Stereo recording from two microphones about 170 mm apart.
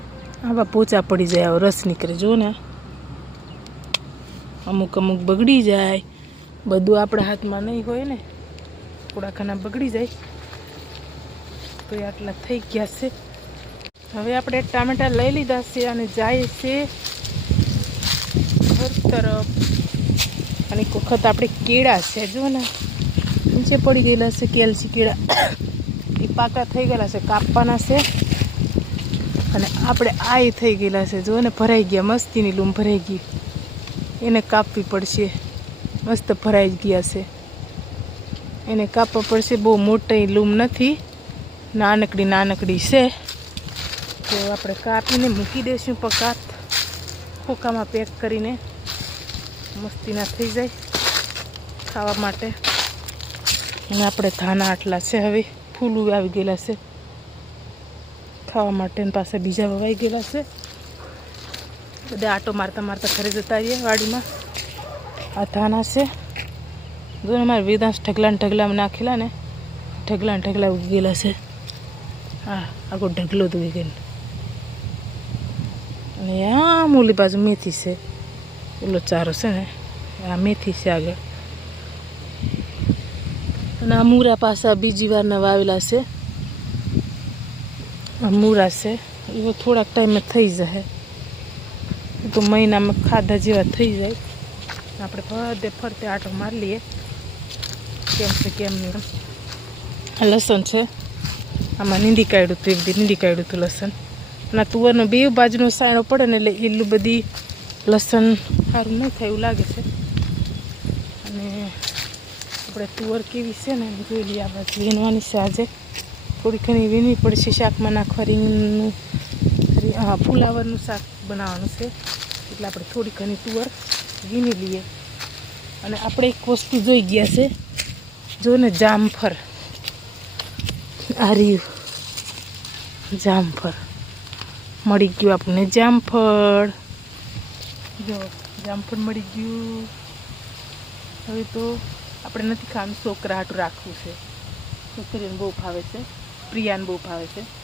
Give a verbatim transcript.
આવા પોચા પડી જાય, આવો રસ નીકળે. જો ને અમુક અમુક બગડી જાય, બધું આપણા હાથમાં નહીં હોય ને, થોડા ખાના બગડી જાય. તો એ આટલા થઈ ગયા છે. હવે આપણે ટામેટા લઈ લીધા છે અને જાય છે ઘર તરફ. અને એક વખત આપણે કેળા છે, જો ને નીચે પડી ગયેલા છે કેલસી કેળા, એ પાકા થઈ ગયેલા છે, કાપવાના છે. અને આપણે આ એ થઈ ગયેલા છે, જો ને ભરાઈ ગયા, મસ્તીની લૂમ ભરાઈ ગઈ, એને કાપવી પડશે. મસ્ત ભરાઈ ગયા છે, એને કાપવા પડશે. બહુ મોટી લૂમ નથી, નાનકડી નાનકડી છે. તો આપણે કાપીને મૂકી દઈશું પકાત, ખોખામાં પેક કરીને, મસ્તીના થઈ જાય ખાવા માટે. અને આપણે ધાના આટલા છે, હવે ફૂલું આવી ગયેલા છે ખાવા માટે, પાસે બીજા વવાઈ ગયેલા છે. બધા આટો મારતા મારતા ઘરે જતા રહીએ વાડીમાં. આ ધાના છે, જો અમારે વેદાંશ ઢગલા ને ઢગલામાં નાખેલા ને, ઢગલા ને ઢગલા ઉગી ગયેલા છે. હા, આખો ઢગલો તો ઉગી ગયેલો. અને આ મૂલી બાજુ મેથી છે, ઓલો ચારો છે ને, આ મેથી છે આગળ. અને આ મૂરા પાસા બીજી વારના વાવેલા છે. આ મૂરા છે, એ થોડાક ટાઈમે થઈ જાય, તો મહિનામાં ખાધા જેવા થઈ જાય. આપણે ફરતે ફરતે આટો મારી લઈએ કેમ છે કેમ નહીં. લસણ છે, આમાં નીંદી કાઢ્યું હતું, એક દી નીંદી કાઢ્યું હતું લસણ. અને તુવરનો બે બાજુનો સાયણો પડે ને એટલે એટલું બધી લસણ સારું નહીં થાય એવું લાગે છે. અને આપણે તુવર કેવી છે ને જોઈ લઈએ. આ બાજુ વીણવાની છે, આજે થોડી ઘણી વીણવી પડશે. શાકમાં નાખવા રીંગણનું, હા ફુલાવરનું શાક બનાવવાનું છે, એટલે આપણે થોડી ઘણી તુવર વીણી લઈએ. અને આપણે એક વસ્તુ જોઈ ગયા છે, જો ને જામફળ, આ રહ્યું જામફળ મળી ગયું આપણને. જામફળ જો જામફળ મળી ગયું. હવે તો આપણે નથી ખાવાનું, છોકરા હાટું રાખવું છે. છોકરીને બહુ ભાવે છે, પ્રિયાને બહુ ભાવે છે.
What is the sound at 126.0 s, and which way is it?
Speech, 35° right (ahead or behind).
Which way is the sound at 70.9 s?
40° right (ahead or behind).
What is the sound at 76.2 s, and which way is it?
Speech, 35° right (ahead or behind).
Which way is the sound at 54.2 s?
10° right (ahead or behind).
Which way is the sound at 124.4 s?
Centre (ahead or behind).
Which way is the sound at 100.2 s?
45° right (ahead or behind).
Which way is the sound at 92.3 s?
15° right (ahead or behind).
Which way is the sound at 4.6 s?
35° right (ahead or behind).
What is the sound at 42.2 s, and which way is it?
Speech, 5° right (ahead or behind).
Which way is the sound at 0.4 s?
15° right (ahead or behind).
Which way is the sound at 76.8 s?
15° right (ahead or behind).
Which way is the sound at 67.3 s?
5° right (ahead or behind).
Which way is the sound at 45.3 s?
Centre (ahead or behind).